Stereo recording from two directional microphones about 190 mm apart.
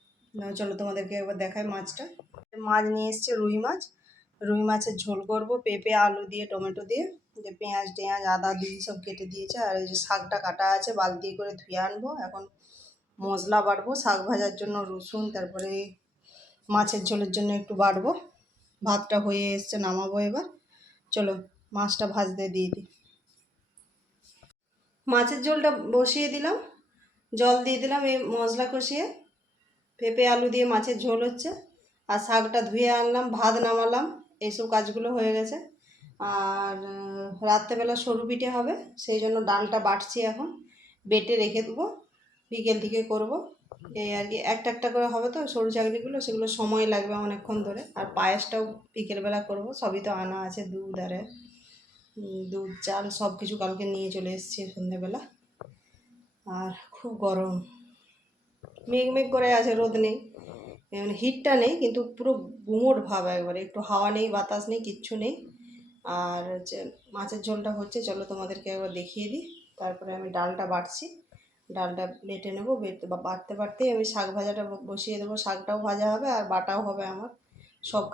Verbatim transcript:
না চলো তোমাদেরকে একবার দেখাই মাছটা। মাছ নিয়ে এসছে রুই মাছ, রুই মাছের ঝোল করব পেঁপে আলু দিয়ে টমেটো দিয়ে, যে পেঁয়াজ টেঁয়াজ আদা দিয়ে সব কেটে দিয়েছে। আর এই যে শাকটা কাটা আছে, বালতি করে ধুয়ে আনবো। এখন মশলা বাটবো, শাক ভাজার জন্য রসুন, তারপরে মাছের ঝোলের জন্য একটু বাটবো। ভাতটা হয়ে এসছে, নামাবো এবার। চলো মাছটা ভাজতে দিয়ে দিই। মাছের ঝোলটা বসিয়ে দিলাম, জল দিয়ে দিলাম এই মশলা কষিয়ে। পেঁপে আলু দিয়ে মাছের ঝোল হচ্ছে, আর শাকটা ধুয়ে আনলাম, ভাত নামালাম, এইসব কাজগুলো হয়ে গেছে। আর রাত্রেবেলা সরু পিঠে হবে, সেই জন্য ডালটা বাটছি এখন, বেটে রেখে দেবো, বিকেল থেকে করব। এই আর কি, একটা একটা করে হবে তো সরু চাকরিগুলো, সেগুলো সময় লাগবে অনেকক্ষণ ধরে। আর পায়েসটাও বিকেলবেলা করব, সবই তো আনা আছে, দুধ আর দুধ চাল সব কিছু কালকে নিয়ে চলে এসেছি সন্ধ্যেবেলা। আর খুব গরম, মেঘ মেঘ করে আছে, রোদ নেই, মানে হিটটা নেই, কিন্তু পুরো গুমোট ভাব একবারে, একটু হাওয়া নেই, বাতাস নেই, কিচ্ছু নেই। আর হচ্ছে মাছের ঝোলটা হচ্ছে, চলো তোমাদেরকে একবার দেখিয়ে দিই। তারপরে আমি ডালটা বাটছি, ডালটা বেটে নেবো, বেটে বাটতে বাটতেই আমি শাক ভাজাটা বসিয়ে দেবো। শাকটাও ভাজা হবে আর বাটাও হবে আমার, সব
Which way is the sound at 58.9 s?
15° right (ahead or behind).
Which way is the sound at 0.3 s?
15° right (ahead or behind).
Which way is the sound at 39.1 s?
20° right (ahead or behind).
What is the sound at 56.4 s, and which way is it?
Speech, 15° right (ahead or behind).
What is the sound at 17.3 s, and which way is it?
A woman's voice, 15° right (ahead or behind).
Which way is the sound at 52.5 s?
15° right (ahead or behind).